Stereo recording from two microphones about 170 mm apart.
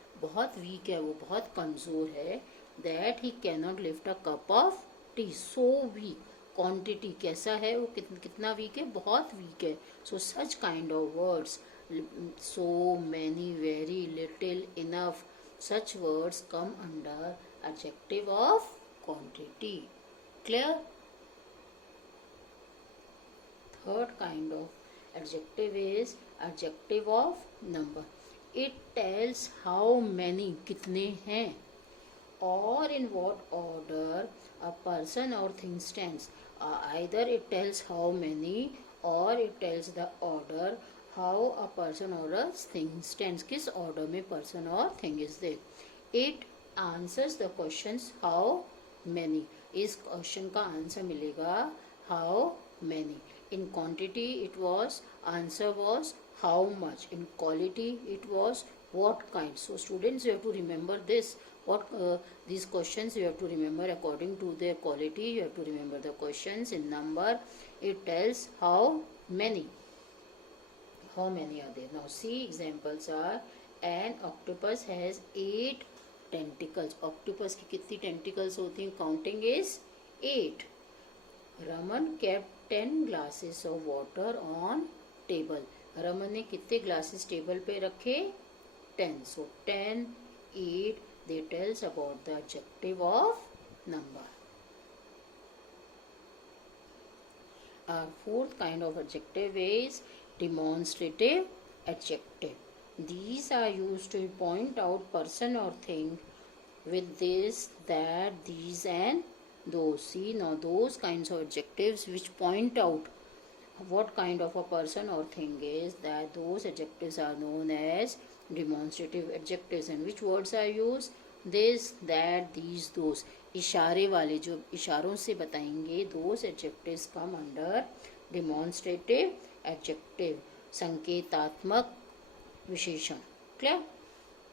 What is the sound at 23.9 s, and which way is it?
A woman's voice, 65° left (ahead or behind).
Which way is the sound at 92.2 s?
65° left (ahead or behind).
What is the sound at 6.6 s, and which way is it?
A woman's voice, 65° left (ahead or behind).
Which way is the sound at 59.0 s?
60° left (ahead or behind).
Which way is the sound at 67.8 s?
65° left (ahead or behind).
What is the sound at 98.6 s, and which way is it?
A woman's voice, 65° left (ahead or behind).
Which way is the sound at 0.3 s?
55° left (ahead or behind).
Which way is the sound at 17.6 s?
70° left (ahead or behind).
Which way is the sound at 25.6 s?
70° left (ahead or behind).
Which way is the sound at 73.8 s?
60° left (ahead or behind).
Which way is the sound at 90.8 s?
60° left (ahead or behind).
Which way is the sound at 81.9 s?
60° left (ahead or behind).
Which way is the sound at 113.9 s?
70° left (ahead or behind).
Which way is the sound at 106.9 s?
60° left (ahead or behind).